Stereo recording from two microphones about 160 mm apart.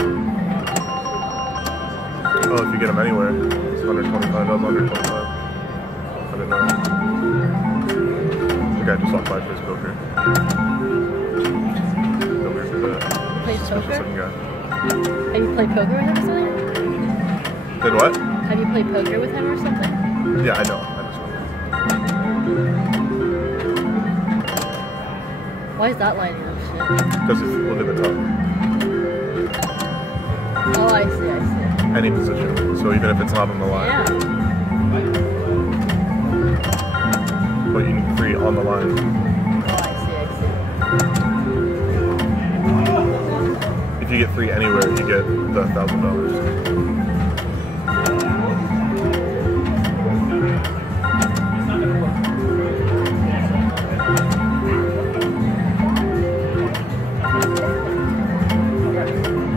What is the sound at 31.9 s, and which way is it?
Speech, 10° right (ahead or behind).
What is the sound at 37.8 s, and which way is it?
Music, 10° right (ahead or behind).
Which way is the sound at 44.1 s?
15° right (ahead or behind).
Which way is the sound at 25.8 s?
90° right.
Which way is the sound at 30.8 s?
70° right (ahead or behind).